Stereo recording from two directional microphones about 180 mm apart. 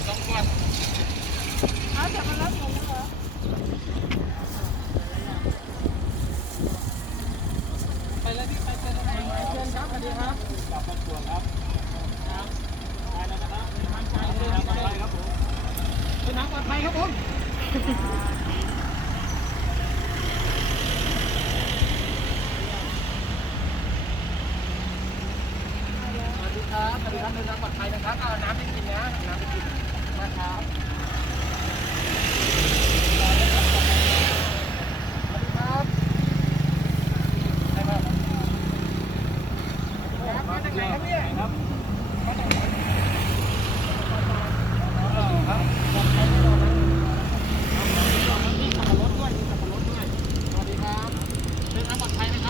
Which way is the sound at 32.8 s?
40° left (ahead or behind).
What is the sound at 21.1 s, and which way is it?
Vehicle, 40° left (ahead or behind).